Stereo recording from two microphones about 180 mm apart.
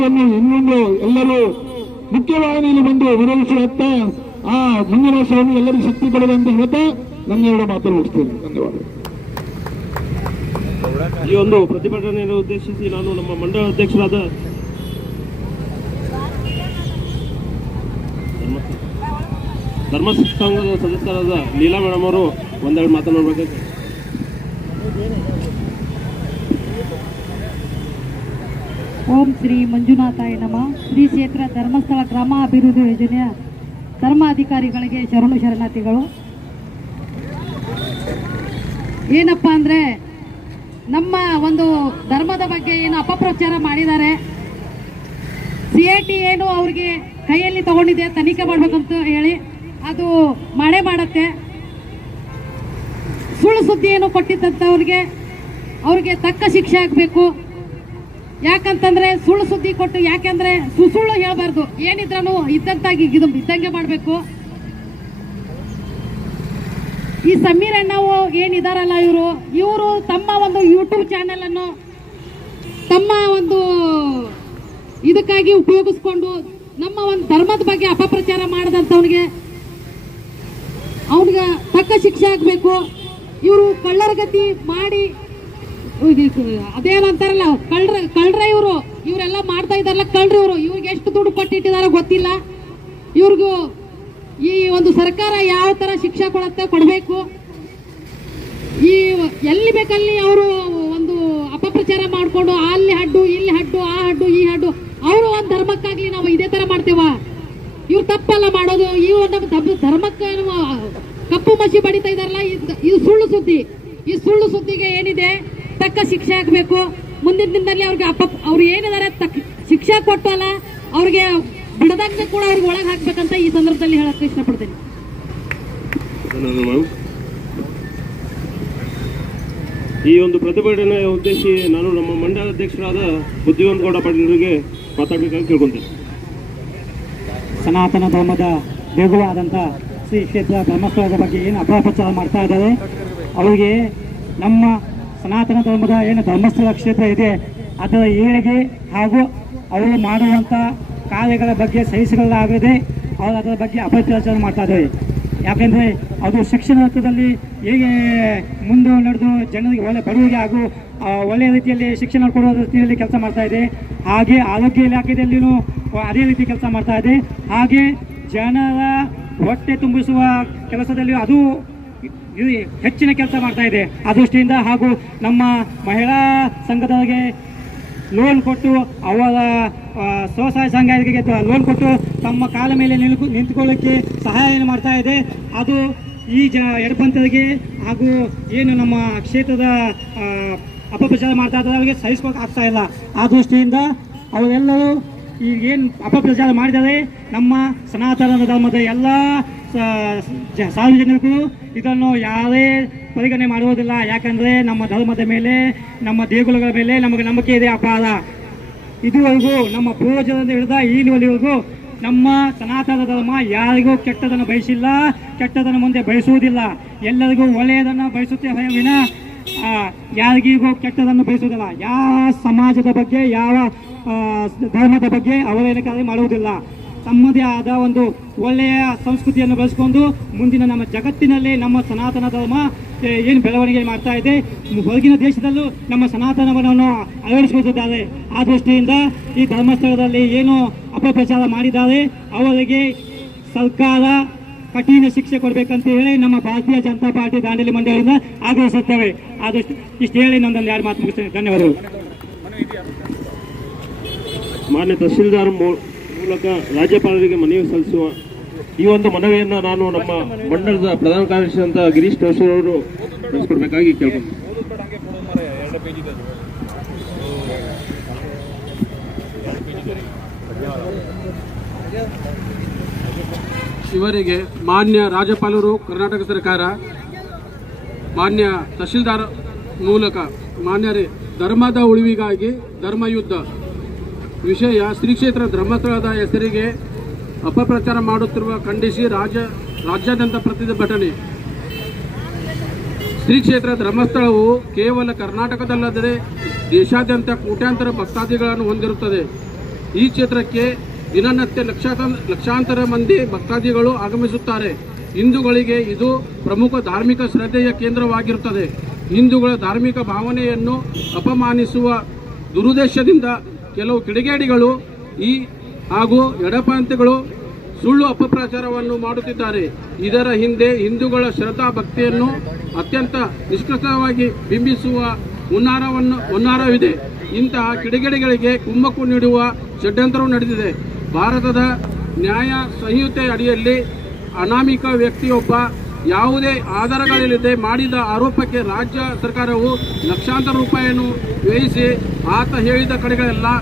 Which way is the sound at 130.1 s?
5° left (ahead or behind).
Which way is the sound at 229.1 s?
Centre (ahead or behind).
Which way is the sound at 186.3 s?
40° right (ahead or behind).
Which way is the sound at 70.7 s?
10° right (ahead or behind).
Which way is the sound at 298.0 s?
5° right (ahead or behind).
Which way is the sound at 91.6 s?
10° right (ahead or behind).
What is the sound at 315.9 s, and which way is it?
Speech, 5° right (ahead or behind).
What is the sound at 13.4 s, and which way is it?
A man's voice, centre (ahead or behind).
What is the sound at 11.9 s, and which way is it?
A man's voice, 5° left (ahead or behind).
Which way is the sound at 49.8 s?
10° left (ahead or behind).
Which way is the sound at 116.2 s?
10° right (ahead or behind).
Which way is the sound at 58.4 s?
10° right (ahead or behind).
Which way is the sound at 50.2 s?
Centre (ahead or behind).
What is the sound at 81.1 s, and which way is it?
Speech, 20° left (ahead or behind).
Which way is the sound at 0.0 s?
Centre (ahead or behind).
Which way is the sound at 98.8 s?
Centre (ahead or behind).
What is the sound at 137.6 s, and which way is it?
Speech, 5° left (ahead or behind).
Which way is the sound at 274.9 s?
10° right (ahead or behind).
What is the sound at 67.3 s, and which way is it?
Speech, 10° right (ahead or behind).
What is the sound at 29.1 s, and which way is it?
Speech, 5° right (ahead or behind).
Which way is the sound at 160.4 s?
5° left (ahead or behind).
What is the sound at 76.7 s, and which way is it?
Speech, 5° right (ahead or behind).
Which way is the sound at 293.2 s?
Centre (ahead or behind).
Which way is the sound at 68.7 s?
10° right (ahead or behind).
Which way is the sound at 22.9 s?
Centre (ahead or behind).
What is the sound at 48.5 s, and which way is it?
Speech, 10° right (ahead or behind).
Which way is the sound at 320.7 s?
Centre (ahead or behind).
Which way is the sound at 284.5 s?
Centre (ahead or behind).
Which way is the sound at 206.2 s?
5° left (ahead or behind).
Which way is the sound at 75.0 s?
5° right (ahead or behind).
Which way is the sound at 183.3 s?
20° right (ahead or behind).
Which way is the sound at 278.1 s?
5° right (ahead or behind).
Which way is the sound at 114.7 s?
15° right (ahead or behind).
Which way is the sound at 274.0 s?
5° right (ahead or behind).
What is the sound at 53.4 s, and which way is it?
Speech, 10° right (ahead or behind).